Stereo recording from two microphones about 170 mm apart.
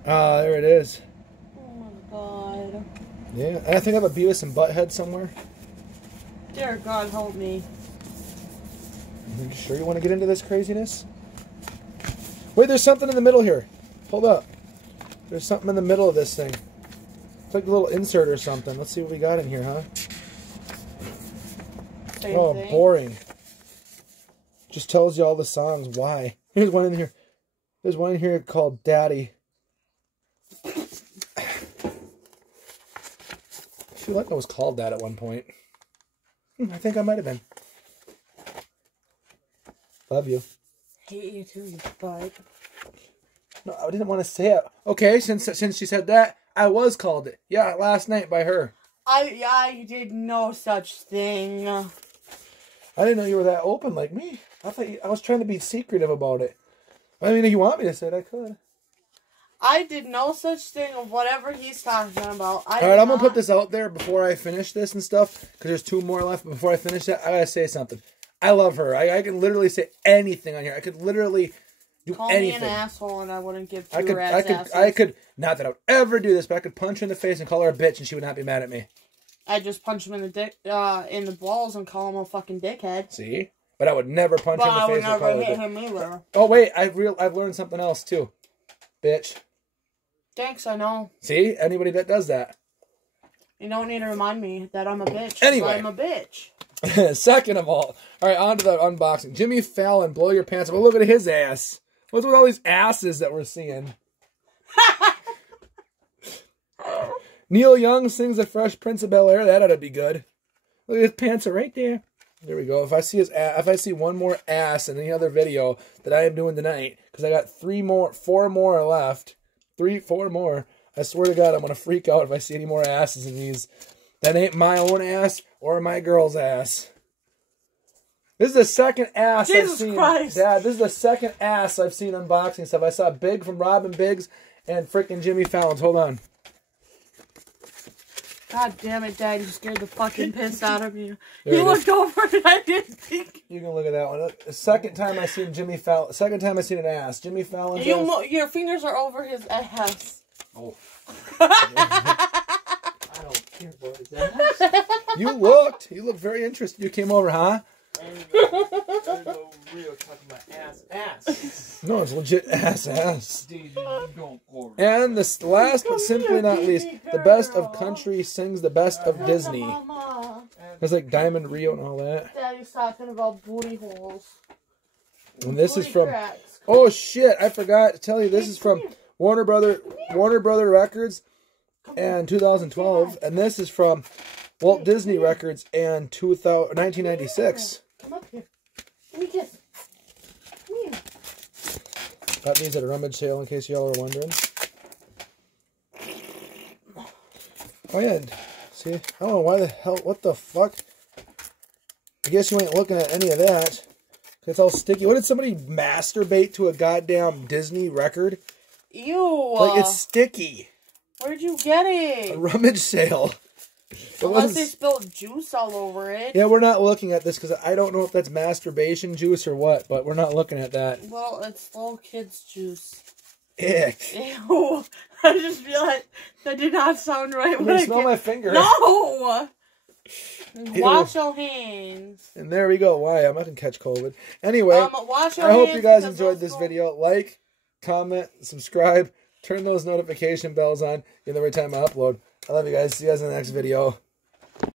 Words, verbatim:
Ah, uh, there it is. Oh my god. Yeah, and I think I have a Beavis and Butthead somewhere. Dear God, help me. Are you sure you want to get into this craziness? Wait, there's something in the middle here. Hold up. There's something in the middle of this thing. It's like a little insert or something. Let's see what we got in here, huh? Same oh, thing. Boring. Just tells you all the songs. Why? Here's one in here. There's one in here called Daddy. I feel like I was called that at one point. I think I might have been. Love you. Hate you too, you bug. No, I didn't want to say it. Okay, since since she said that, I was called it. Yeah, last night by her. I I did no such thing. I didn't know you were that open like me. I thought you, I was trying to be secretive about it. I mean, if you want me to say it, I could. I did no such thing of whatever he's talking about. I All right, I'm going to put this out there before I finish this and stuff, because there's two more left. But before I finish that, I got to say something. I love her. I, I can literally say anything on here. I could literally do Call anything. Call me an asshole and I wouldn't give two I could, rat's I could, asses. I could, not that I would ever do this, but I could punch her in the face and call her a bitch and she would not be mad at me. I'd just punch him in the dick, uh, in the balls and call him a fucking dickhead. See? But I would never punch but her in the face and call her a dick. I would never hit him either. Oh, wait. I've, real, I've learned something else, too. Bitch. Thanks, I know. See? Anybody that does that. You don't need to remind me that I'm a bitch. Anyway. I'm a bitch. Second of all. Alright, on to the unboxing. Jimmy Fallon, blow your pants up. Oh, look at his ass. What's with all these asses that we're seeing? Neil Young sings The Fresh Prince of Bel-Air. That ought to be good. Look at his pants are right there. There we go. If I see his ass, if I see one more ass in any other video that I am doing tonight, because I got three more, four more left. Three, four more. I swear to God, I'm going to freak out if I see any more asses in these. That ain't my own ass or my girl's ass. This is the second ass Jesus I've seen. Christ. Dad, this is the second ass I've seen unboxing stuff. I saw Big from Robin Biggs and freaking Jimmy Fallon's. Hold on. God damn it, Dad. You scared the fucking piss out of me. You looked over and I didn't think. You can look at that one. The second time I seen Jimmy Fallon. Second time I seen an ass. Jimmy Fallon's you ass. Your fingers are over his ass. Oh. I don't care about his ass. You looked. You looked very interested. You came over, huh? I didn't know we were talking about ass, ass. No, it's legit ass, ass. And the last but simply not least, the best of country sings the best of Disney. There's like Diamond Rio and all that. Daddy's talking about booty holes. And this is from, oh shit, I forgot to tell you, this is from Warner Brother, Warner Brother Records and two thousand twelve. And this is from Walt Disney Records and nineteen ninety-six. Come up here. Let me kiss. Come here. Got these at a rummage sale in case y'all are wondering. Oh yeah, see, I don't know why the hell, what the fuck? I guess you ain't looking at any of that. It's all sticky. What, did somebody masturbate to a goddamn Disney record? Ew. Like, it's sticky. Where'd you get it? A rummage sale. Unless they spilled juice all over it. Yeah, we're not looking at this because I don't know if that's masturbation juice or what, but we're not looking at that. Well, it's little kids' juice. Ick. Ew. I just realized that did not sound right. I'm going to smell my finger. No! Wash your hands. And there we go. Why? I'm not going to catch COVID. Anyway, um, wash your I hope you guys enjoyed this video. Like, comment, subscribe, turn those notification bells on. Get every time I upload. I love you guys. See you guys in the next video.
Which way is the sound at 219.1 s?
30° left (ahead or behind).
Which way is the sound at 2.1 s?
15° right (ahead or behind).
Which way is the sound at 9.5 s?
25° left (ahead or behind).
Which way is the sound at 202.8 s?
30° left (ahead or behind).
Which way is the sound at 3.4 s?
25° left (ahead or behind).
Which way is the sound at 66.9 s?
25° left (ahead or behind).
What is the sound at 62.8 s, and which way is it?
Speech, 25° left (ahead or behind).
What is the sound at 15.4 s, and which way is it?
Speech, 30° left (ahead or behind).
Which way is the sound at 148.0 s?
15° right (ahead or behind).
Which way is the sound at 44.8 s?
25° left (ahead or behind).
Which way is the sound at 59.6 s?
10° right (ahead or behind).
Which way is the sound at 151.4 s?
15° right (ahead or behind).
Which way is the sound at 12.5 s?
30° left (ahead or behind).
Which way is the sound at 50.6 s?
15° right (ahead or behind).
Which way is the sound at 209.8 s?
25° right (ahead or behind).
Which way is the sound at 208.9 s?
15° right (ahead or behind).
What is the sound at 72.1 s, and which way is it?
Speech, 15° right (ahead or behind).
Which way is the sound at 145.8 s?
25° left (ahead or behind).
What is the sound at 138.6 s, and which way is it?
Speech, 15° right (ahead or behind).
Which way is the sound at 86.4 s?
25° left (ahead or behind).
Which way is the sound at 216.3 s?
30° left (ahead or behind).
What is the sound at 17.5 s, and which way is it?
A man's voice, 30° left (ahead or behind).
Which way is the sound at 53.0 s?
30° left (ahead or behind).